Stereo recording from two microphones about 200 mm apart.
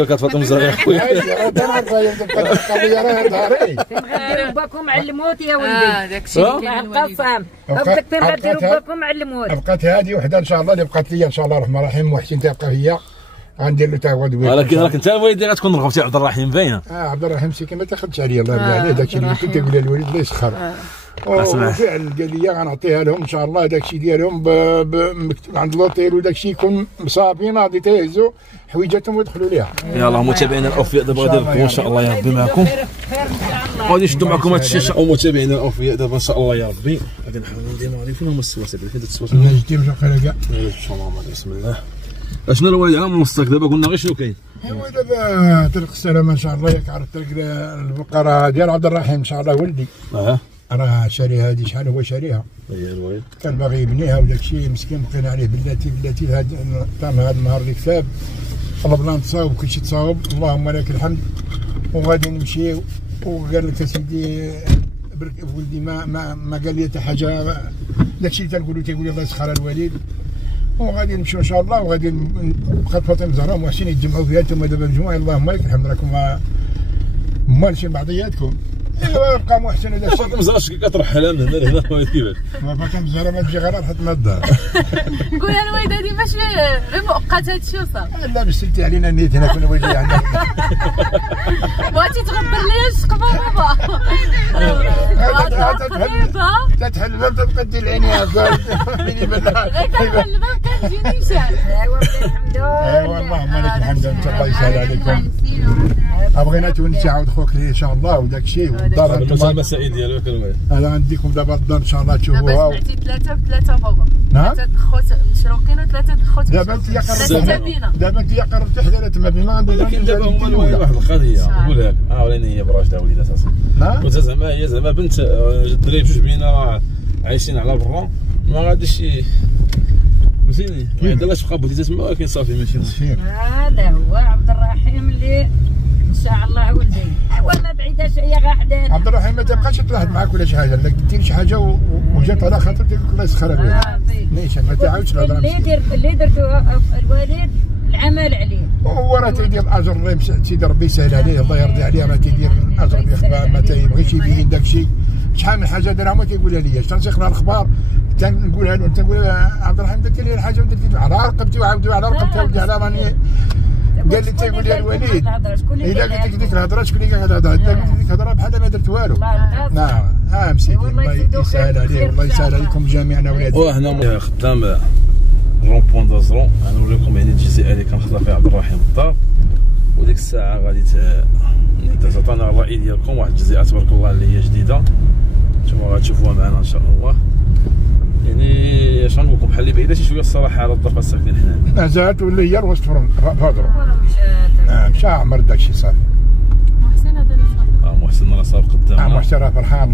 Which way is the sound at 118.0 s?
15° left (ahead or behind).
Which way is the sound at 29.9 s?
5° left (ahead or behind).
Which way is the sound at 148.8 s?
15° left (ahead or behind).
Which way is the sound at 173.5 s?
30° right (ahead or behind).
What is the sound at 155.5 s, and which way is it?
Speech, 15° left (ahead or behind).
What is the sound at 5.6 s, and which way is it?
Speech, 5° left (ahead or behind).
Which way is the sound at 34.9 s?
30° right (ahead or behind).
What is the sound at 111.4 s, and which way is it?
Speech, 15° left (ahead or behind).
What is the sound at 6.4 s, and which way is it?
Speech, 30° left (ahead or behind).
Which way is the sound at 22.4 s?
30° right (ahead or behind).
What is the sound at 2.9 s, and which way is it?
Speech, 20° right (ahead or behind).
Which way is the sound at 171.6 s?
15° left (ahead or behind).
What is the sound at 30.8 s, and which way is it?
Speech, 25° right (ahead or behind).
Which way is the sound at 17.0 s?
25° right (ahead or behind).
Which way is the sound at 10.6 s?
30° right (ahead or behind).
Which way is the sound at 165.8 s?
15° left (ahead or behind).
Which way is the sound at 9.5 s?
45° right (ahead or behind).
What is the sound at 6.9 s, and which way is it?
Speech, 20° left (ahead or behind).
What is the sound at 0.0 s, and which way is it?
A man's voice, 25° left (ahead or behind).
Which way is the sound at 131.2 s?
30° right (ahead or behind).